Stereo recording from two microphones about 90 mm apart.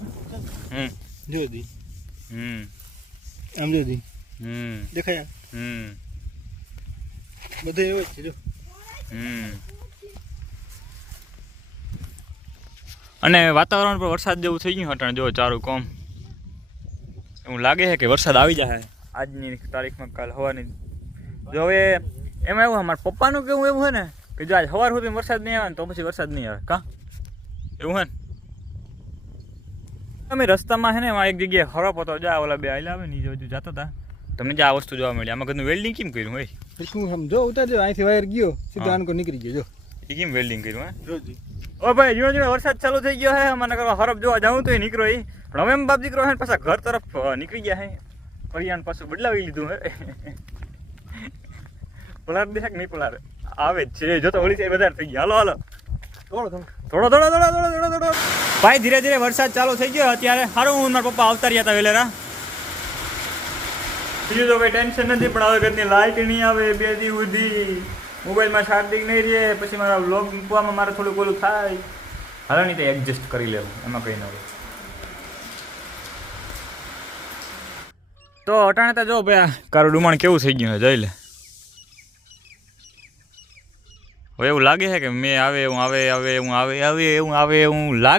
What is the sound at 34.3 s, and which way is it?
Speech, 35° right (ahead or behind).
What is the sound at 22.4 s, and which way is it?
Speech, 25° right (ahead or behind).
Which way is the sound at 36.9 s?
75° left (ahead or behind).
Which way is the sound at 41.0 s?
15° right (ahead or behind).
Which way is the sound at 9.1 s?
Centre (ahead or behind).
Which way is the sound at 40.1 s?
35° right (ahead or behind).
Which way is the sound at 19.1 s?
30° right (ahead or behind).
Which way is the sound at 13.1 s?
10° right (ahead or behind).